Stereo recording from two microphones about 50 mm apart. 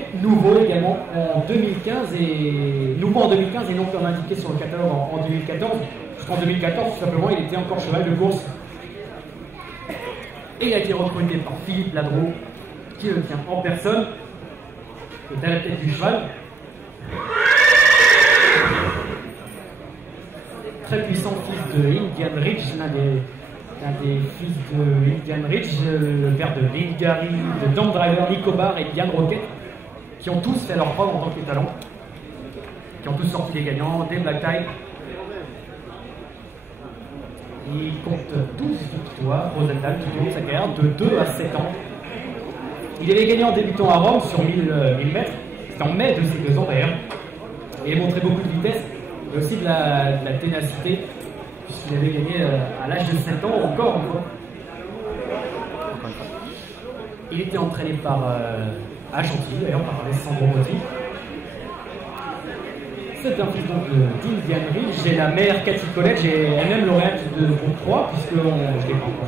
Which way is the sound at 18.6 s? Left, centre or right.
Right.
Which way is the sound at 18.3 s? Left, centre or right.
Centre.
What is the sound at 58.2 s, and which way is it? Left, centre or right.
A man's voice, right.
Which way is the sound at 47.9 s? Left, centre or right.
Right.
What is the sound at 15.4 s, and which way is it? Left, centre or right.
A man's voice, right.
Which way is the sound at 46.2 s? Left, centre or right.
Right.